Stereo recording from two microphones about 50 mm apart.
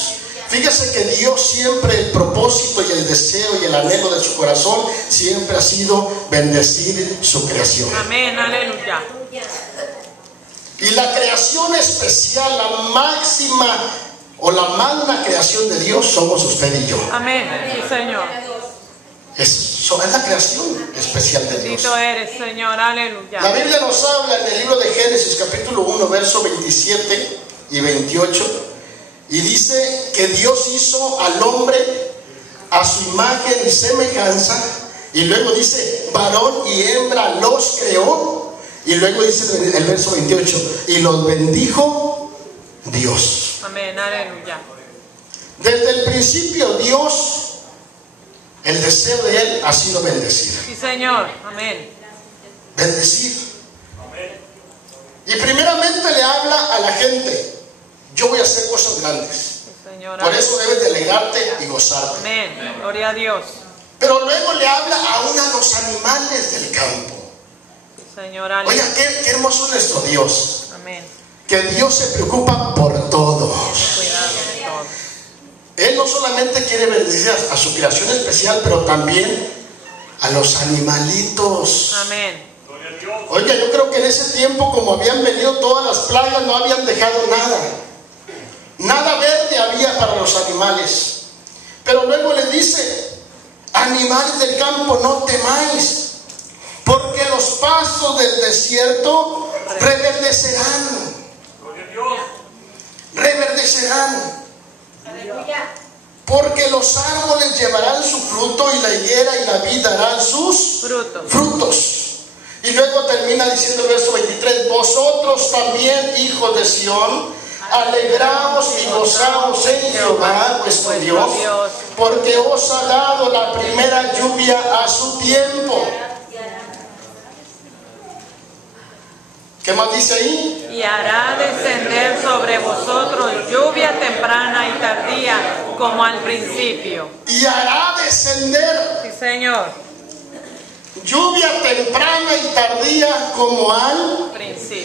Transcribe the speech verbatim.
Fíjese que Dios siempre, el propósito y el deseo y el anhelo de su corazón siempre ha sido bendecir su creación. Amén, aleluya. Y la creación especial, la máxima o la magna creación de Dios somos usted y yo. Amén, sí, Señor. Es, es la creación especial de Dios. Bendito eres, Señor, aleluya. La Biblia nos habla en el libro de Génesis capítulo uno, verso veintisiete y veintiocho. Y dice que Dios hizo al hombre a su imagen y semejanza. Y luego dice, varón y hembra los creó. Y luego dice el verso veintiocho, y los bendijo Dios. Amén, aleluya. Desde el principio Dios, el deseo de Él ha sido bendecir. Sí, Señor, amén. Bendecir. Amén. Y primeramente le habla a la gente: yo voy a hacer cosas grandes. Sí, Señor, por eso debes delegarte y gozarte. Amén, gloria a Dios. Pero luego le habla aún a los animales del campo. Señor, oiga, qué, qué hermoso es nuestro Dios. Amén. Que Dios se preocupa por todos. Cuidado de todos. Él no solamente quiere bendecir a su creación especial, pero también a los animalitos. Amén. Oiga, yo creo que en ese tiempo, como habían venido todas las plagas, no habían dejado nada. Nada verde había para los animales. Pero luego les dice: animales del campo, no temáis, porque los pastos del desierto reverdecerán. Reverdecerán. Porque los árboles llevarán su fruto, y la higuera y la vid darán sus frutos. frutos. Y luego termina diciendo el verso veintitrés: vosotros también, hijos de Sión, alegraos y gozaos en Jehová vuestro Dios, porque os ha dado la primera lluvia a su tiempo. ¿Qué más dice ahí? Y hará descender sobre vosotros lluvia temprana y tardía, como al principio. Y hará descender. Sí, Señor. Lluvia temprana y tardía, como al principio.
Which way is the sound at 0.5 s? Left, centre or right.
Right.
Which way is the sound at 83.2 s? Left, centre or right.
Right.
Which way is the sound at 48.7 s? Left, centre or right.
Right.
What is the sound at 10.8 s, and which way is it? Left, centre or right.
A man's voice, right.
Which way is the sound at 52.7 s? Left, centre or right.
Right.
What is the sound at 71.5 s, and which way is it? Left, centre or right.
A man's voice, right.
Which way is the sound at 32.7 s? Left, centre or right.
Right.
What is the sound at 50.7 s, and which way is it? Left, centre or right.
A man's voice, centre.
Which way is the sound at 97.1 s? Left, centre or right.
Right.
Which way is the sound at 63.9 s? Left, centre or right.
Right.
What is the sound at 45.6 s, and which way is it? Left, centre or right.
A man's voice, right.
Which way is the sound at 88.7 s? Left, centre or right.
Right.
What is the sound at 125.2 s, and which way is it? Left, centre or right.
Speech, right.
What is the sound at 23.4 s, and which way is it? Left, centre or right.
A man's voice, right.